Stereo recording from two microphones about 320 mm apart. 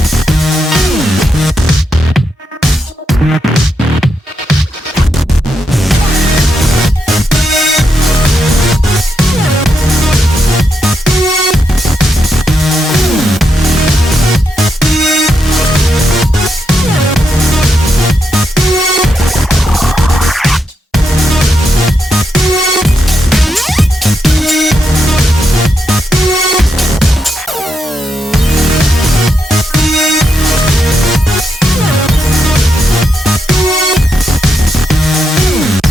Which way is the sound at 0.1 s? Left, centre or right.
Centre.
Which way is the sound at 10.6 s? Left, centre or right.
Centre.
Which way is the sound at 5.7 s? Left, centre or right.
Centre.